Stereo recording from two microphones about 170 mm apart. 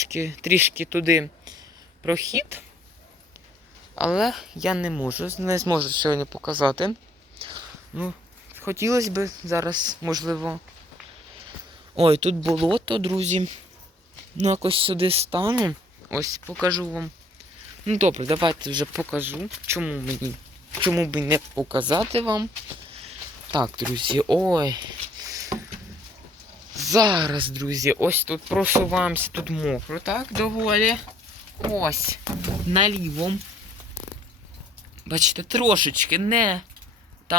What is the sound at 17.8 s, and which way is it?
Speech, 45° right (ahead or behind).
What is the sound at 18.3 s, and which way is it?
Speech, 30° right (ahead or behind).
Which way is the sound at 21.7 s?
25° right (ahead or behind).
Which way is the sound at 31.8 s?
20° right (ahead or behind).